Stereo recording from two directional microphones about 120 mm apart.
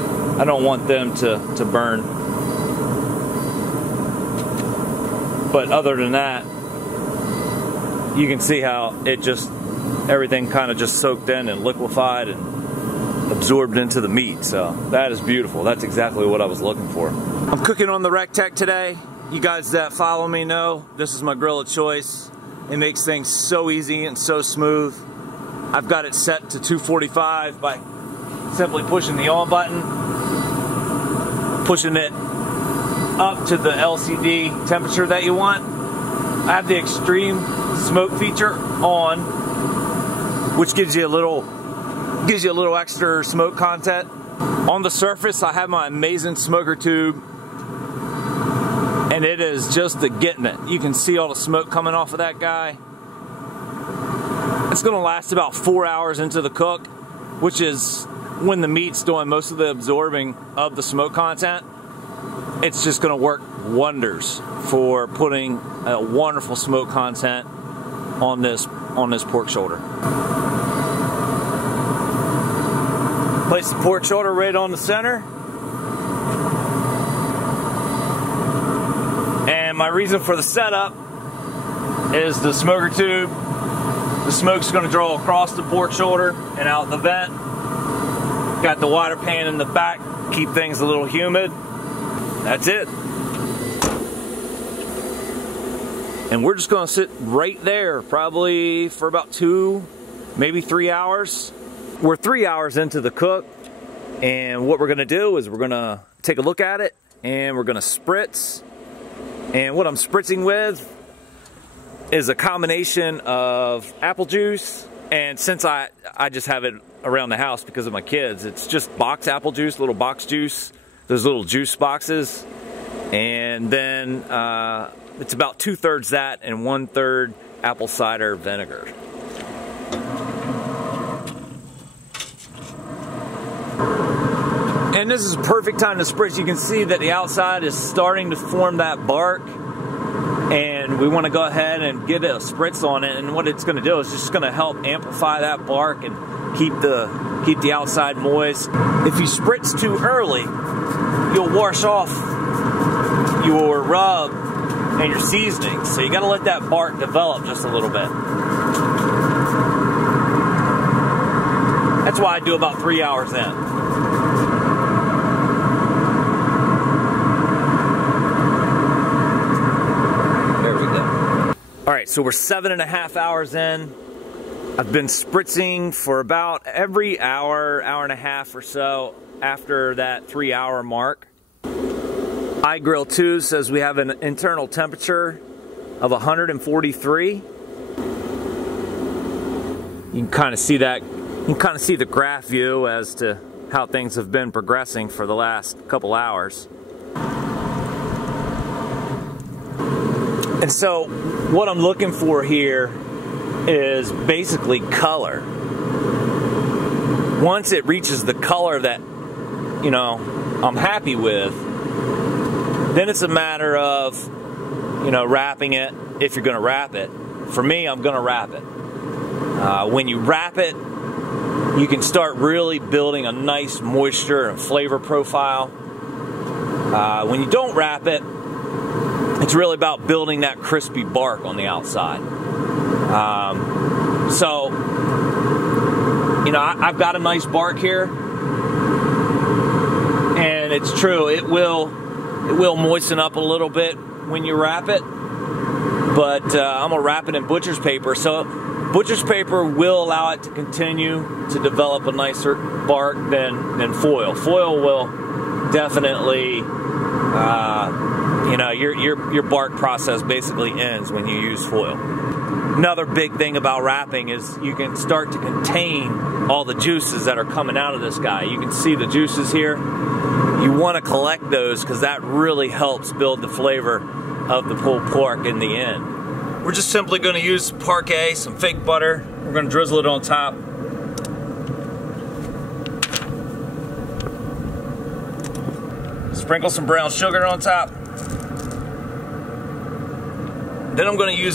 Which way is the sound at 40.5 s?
25° right (ahead or behind).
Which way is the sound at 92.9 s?
5° left (ahead or behind).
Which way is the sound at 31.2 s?
35° left (ahead or behind).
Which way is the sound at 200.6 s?
30° right (ahead or behind).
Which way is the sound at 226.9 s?
20° right (ahead or behind).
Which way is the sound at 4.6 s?
45° right (ahead or behind).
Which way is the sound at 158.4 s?
10° left (ahead or behind).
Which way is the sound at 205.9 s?
5° left (ahead or behind).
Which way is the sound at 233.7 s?
5° left (ahead or behind).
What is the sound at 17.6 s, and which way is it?
Speech, 35° right (ahead or behind).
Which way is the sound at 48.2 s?
10° left (ahead or behind).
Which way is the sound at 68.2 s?
40° right (ahead or behind).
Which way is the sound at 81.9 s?
5° left (ahead or behind).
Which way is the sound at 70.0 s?
Centre (ahead or behind).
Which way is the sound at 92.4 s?
15° left (ahead or behind).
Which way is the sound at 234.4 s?
20° right (ahead or behind).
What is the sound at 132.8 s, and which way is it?
Vehicle, 5° left (ahead or behind).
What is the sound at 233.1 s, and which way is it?
Speech, 15° right (ahead or behind).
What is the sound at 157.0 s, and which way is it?
Speech, 15° right (ahead or behind).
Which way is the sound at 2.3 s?
40° right (ahead or behind).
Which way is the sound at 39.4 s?
35° left (ahead or behind).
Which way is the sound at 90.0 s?
Centre (ahead or behind).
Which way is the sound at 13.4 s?
20° right (ahead or behind).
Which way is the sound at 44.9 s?
45° right (ahead or behind).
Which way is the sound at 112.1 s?
25° left (ahead or behind).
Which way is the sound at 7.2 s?
40° right (ahead or behind).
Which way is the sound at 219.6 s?
15° right (ahead or behind).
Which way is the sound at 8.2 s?
20° right (ahead or behind).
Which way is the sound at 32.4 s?
35° left (ahead or behind).